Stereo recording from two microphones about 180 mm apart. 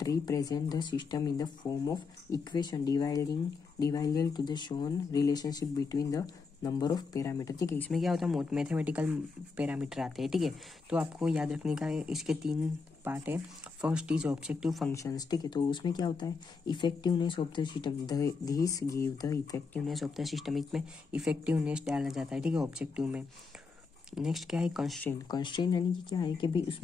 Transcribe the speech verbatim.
represent the system in the form of equation dividing divided to the shown relationship between the number of parameter. ठीक है, इसमें क्या होता है, mathematical parameter आते हैं। ठीक है, तो आपको याद रखने का है, इसके तीन पार्ट है। First is objective functions. ठीक है, तो उसमें क्या होता है, effectiveness of the system, this give the effectiveness of the system, इसमें इफेक्टिवनेस डाला जाता है। ठीक है, ऑब्जेक्टिव में। नेक्स्ट क्या है, कंस्ट्रेंट। कंस्ट्रेंट यानी कि क्या है कि भाई उसमें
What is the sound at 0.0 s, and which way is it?
Speech, 20° left (ahead or behind).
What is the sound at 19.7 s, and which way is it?
Speech, centre (ahead or behind).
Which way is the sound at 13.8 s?
5° right (ahead or behind).